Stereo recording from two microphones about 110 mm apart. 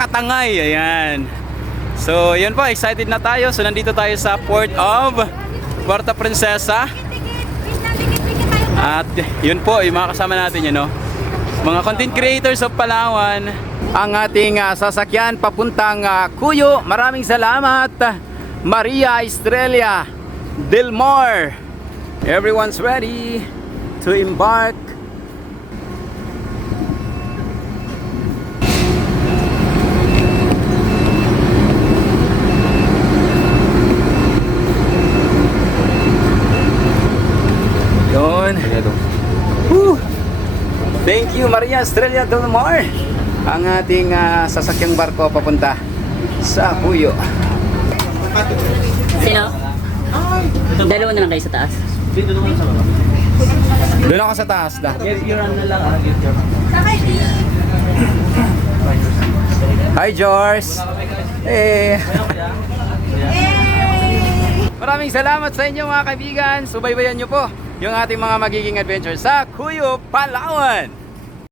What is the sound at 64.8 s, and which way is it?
Speech, 10° left (ahead or behind).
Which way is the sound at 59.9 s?
20° right (ahead or behind).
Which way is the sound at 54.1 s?
75° right (ahead or behind).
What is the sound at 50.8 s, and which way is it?
Speech, 55° right (ahead or behind).